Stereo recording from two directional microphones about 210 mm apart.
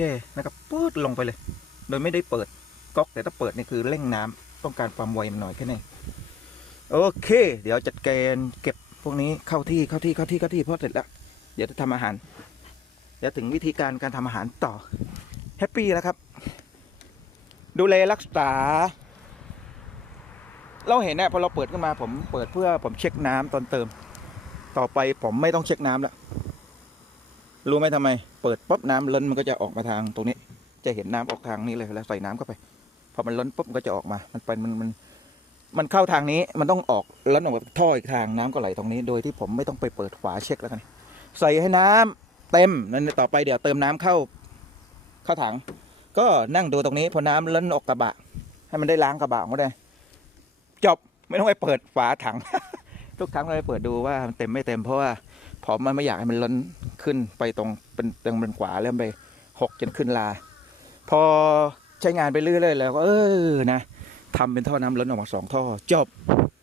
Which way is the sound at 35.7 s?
10° right (ahead or behind).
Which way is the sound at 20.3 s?
10° left (ahead or behind).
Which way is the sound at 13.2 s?
25° left (ahead or behind).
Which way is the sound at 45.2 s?
20° right (ahead or behind).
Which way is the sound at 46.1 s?
30° right (ahead or behind).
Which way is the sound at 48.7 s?
15° right (ahead or behind).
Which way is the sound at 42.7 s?
45° right (ahead or behind).